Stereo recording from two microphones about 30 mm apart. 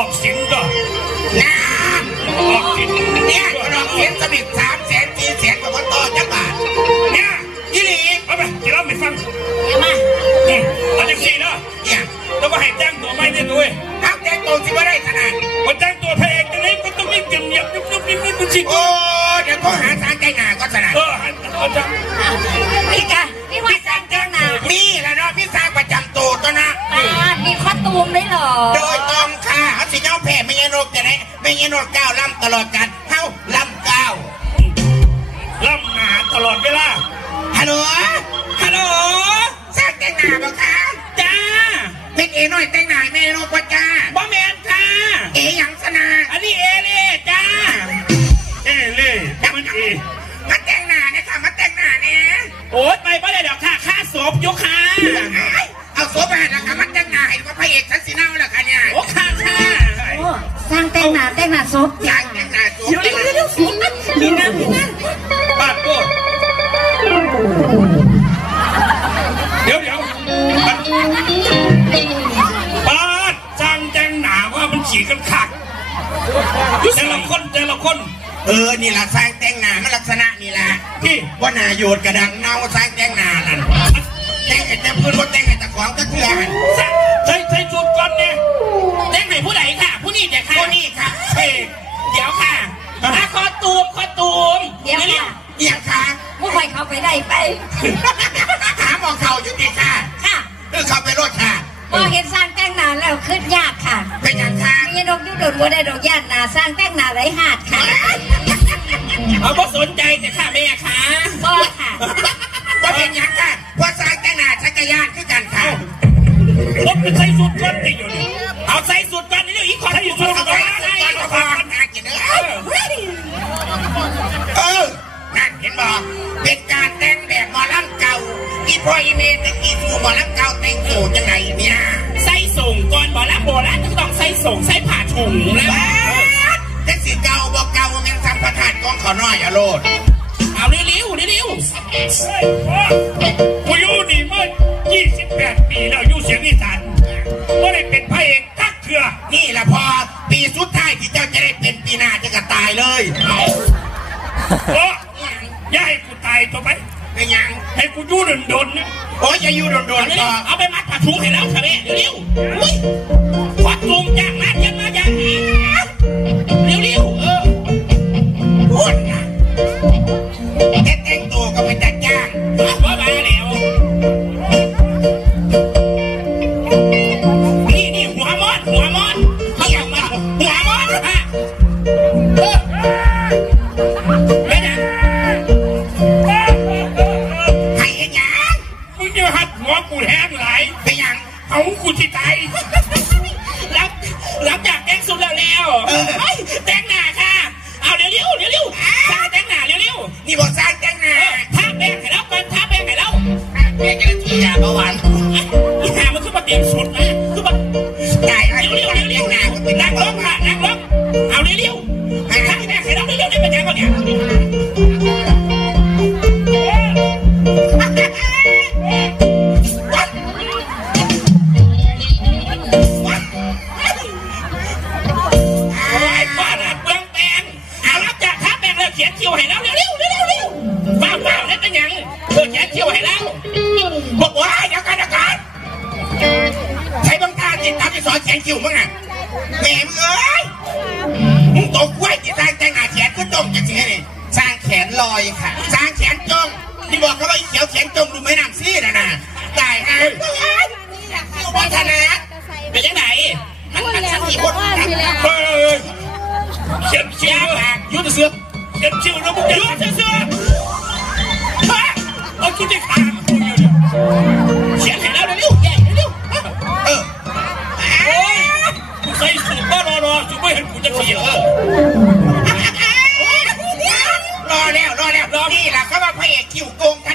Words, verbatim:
ออกสินก็นะออกสินเนี่ยออกสินสมิธสามแสนสี่แสนกับวันต่อจังหวัดเนี่ยยี่หลีเอาไปจะเล่าไม่ฟังเอามาอืมเอาจังสี่เนาะเนี่ยต้องมาให้จ้างตัวไม่ได้ด้วยเอาแต่งตัวสิว่าได้ขนาดมาจ้างตัวพระเอกจะไหนก็ต้องมีเก็บเงียบยุบยุบยุบยุบยุบสิโอ้เดี๋ยวเขาหาทางใจหนาก็ขนาดเออเอาจ้างพี่กะพี่ว่าจ้างจ้างหนามีแล้วเนาะพี่สร้างประจำตัวตัวนะมีข้อตูมได้หรอโดยตรงค่ะเขาสิเย้าแผ่ไม่ใช่นกจะไหนไม่ใช่นกก้าวล่ำตลอดกันเข้าล่ำก้าวล่ำหนาตลอดเวลาฮัลโหลฮัลโหลสร้างแต่งหนาบ่คะจ้าเป็นเอหน่อยแต่งหนาแม่นกว่าจ้าบ่แม่นจ้าเอยังสนาอันนี้เอเล่จ้าเอเล่มันเอมาแต่งหนาเนี่ยค่ะมาแต่งหนาเนี่ยโอ๊ยไปไม่ได้ดอกค่ะค่าศพยกค่ะเอาศพไปแล้วค่ะมาแต่งหนาเห็นว่าพระเอกทัศน์เน่าแล้วค่ะเนี่ยโอ้ค่ะค่ะสร้างแต่งหนาแต่งหนาศพสร้างแต่งหนาศพเดี๋ยวเดี๋ยวเดี๋ยวสูงนั่นมีนั่นมีนั่นปาดโก้เดี๋ยวเดี๋ยวปาดสร้างแต่งหนาว่ามันฉีกกันขาดแต่ละคนแต่ละคนเออนี่แหละสร้างแต่งหนามันลักษณะนี่แหละพี่ว่านาโยดกระดังเน่าสร้างแต่งหนานั่นแต่งไอ้แต่พื้นบนแต่งไอ้ตะขวางก็เถื่อนใส่ใส่ชุดก่อนเนี่ยแต่งไหนผู้ใดค่ะผู้นี้เด็กค่ะผู้นี้ค่ะเฮ้เดี๋ยวค่ะมาขอตูมขอตูมเดี๋ยวค่ะเดี๋ยวค่ะผู้ใครเข้าไปได้ไปหามองเขาอยู่ดีค่ะค่ะเออเข้าไปรถค่ะพอเห็นสร้างแต่งหนาแล้วขึ้นยากค่ะเป็นอย่างค่ะมีดอกยุดดอกบัวได้ดอกย่านนาสร้างแต่งหนาไรหาดค่ะเอาบ่สนใจแต่ค่ะแม่ค่ะบ่ค่ะว่าเป็นอย่างค่ะว่าสร้างแต่งหนาชักยานขึ้นกันค่ะรถเป็นใส่สุดก้อนติดอยู่นี่เอาใส่สุดก้อนนี่เดี๋ยวอีกคนที่สุดก้อนใส่ก้อนหากินเนื้อเออนั่นเห็นบอกเป็นการแต่งแบบหมอลำเก่าอีพ่ออีเมย์ตะกี้ถูหมอลำเก่าแต่งโตจังไหนเนี่ยใส่ส่งก่อนหมอลำโบราณต้องใส่ส่งใส่ผ่าถุงแล้วแต่สีเก่าบอกเก่าแม่งทำประทานกองขอน้อยอะโลดเอาเร็วๆเร็วๆกูอยู่นี่เมื่อยี่สิบแปดปีแล้วอยู่เสียงอีสานก็ได้เป็นพระเอกทักเถื่อนี่แหละพอปีสุดท้ายที่เจ้าจะได้เป็นปีหน้าจะกระตายเลยโอ้อย่าให้กูตายตัวไปเป็นยังให้กูอยู่โดนๆนะโอ้ยอย่าอยู่โดนๆต่อเอาไปมัดผ้าถุงให้แล้วค่ะแม่เร็วๆอุ้ยขวัดลุงจ้างนัดยังมาอย่างนี้เร็วๆเออพูดนะแค่แต่งตัวก็เป็นจัดจ้างว่ามาแล้วนี่นี่หัวมอดหัวมอดเขาอยากมาหัวมอดฮะไม่ได้ให้ยังมึงจะหัดหัวกูแห้งไหลไปยังเอากูที่ตายรับรับจากแดงสุดแล้วแล้วแต่งหน้าค่ะเอาเร็วเร็วเร็วเร็วสร้างแต่งหน้าเร็วเร็วนี่บอกสร้างแต่งหน้าท่าแป้งให้เราเป็นท่าแป้งให้เราแป้งจะทียาเบาหวานอีหามันคือมาเตรียมสุดนะคือมาใหญ่เร็วเร็วเร็วเร็วหน้านั่งลงค่ะนั่งลงเอาเร็วเร็วท่าแป้งให้เราเร็วเร็วได้เป็นยังไงเนี่ยเที่ยวให้เราเร็วเร็วเร็วเร็วเปล่าเปล่านั่นเป็นยังเปิดแก๊สเที่ยวให้เราบอกว่าเดี๋ยวกันเดี๋ยวกันใช้บังตาจิตตาที่สอนแขนคิวมึงอ่ะแหมมึงเอ้ยมึงตกกล้วยจิตตาแต่งหน้าแขนก็จมจะสิให้สร้างแขนลอยค่ะสร้างแขนจมที่บอกเขาว่าเขียวแขนจมดูไม่นำซี่นะน่ะตายอ่ะวัฒนะเป็นยังไงมันมันสักกี่คนเฮ้ยเขียนเขียนยุติเสือเก็บชิวแล้วมึงจะยุ่งเสือฮะเอาชุดที่ขาดกูอยู่เนี่ยเขียนให้แล้วเร็วๆแย่เร็วๆเออโอ้ยกูใส่สูทบ้ารอรอสูทไม่เห็นกูจะเสียเออรอแล้วรอแล้วรอนี่แหละเขาว่าพระเอกคิวโกง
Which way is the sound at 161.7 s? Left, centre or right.
Centre.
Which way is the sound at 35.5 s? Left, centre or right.
Centre.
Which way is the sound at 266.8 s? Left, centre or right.
Centre.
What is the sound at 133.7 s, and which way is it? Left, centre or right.
Music, centre.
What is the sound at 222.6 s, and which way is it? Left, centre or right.
Music, centre.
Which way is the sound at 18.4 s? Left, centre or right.
Centre.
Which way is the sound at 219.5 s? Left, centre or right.
Centre.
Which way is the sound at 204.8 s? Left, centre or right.
Centre.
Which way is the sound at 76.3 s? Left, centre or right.
Centre.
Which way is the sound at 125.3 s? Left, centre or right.
Centre.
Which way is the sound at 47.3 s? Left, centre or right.
Centre.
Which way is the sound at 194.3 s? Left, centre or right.
Centre.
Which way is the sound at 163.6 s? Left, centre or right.
Centre.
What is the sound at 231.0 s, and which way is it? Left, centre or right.
Bow-wow, centre.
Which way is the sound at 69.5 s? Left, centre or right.
Centre.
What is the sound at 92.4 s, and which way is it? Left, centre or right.
Music, centre.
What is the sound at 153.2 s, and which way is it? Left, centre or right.
A man's voice, centre.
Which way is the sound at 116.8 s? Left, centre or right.
Centre.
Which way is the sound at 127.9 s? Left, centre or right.
Centre.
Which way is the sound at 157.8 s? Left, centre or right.
Centre.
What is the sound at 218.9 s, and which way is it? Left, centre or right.
Music, centre.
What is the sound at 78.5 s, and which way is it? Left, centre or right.
A man's voice, centre.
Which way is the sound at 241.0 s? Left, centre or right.
Centre.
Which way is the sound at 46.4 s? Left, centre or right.
Centre.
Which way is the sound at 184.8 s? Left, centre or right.
Centre.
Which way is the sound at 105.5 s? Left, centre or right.
Centre.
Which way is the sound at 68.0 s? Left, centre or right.
Centre.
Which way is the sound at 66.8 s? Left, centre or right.
Centre.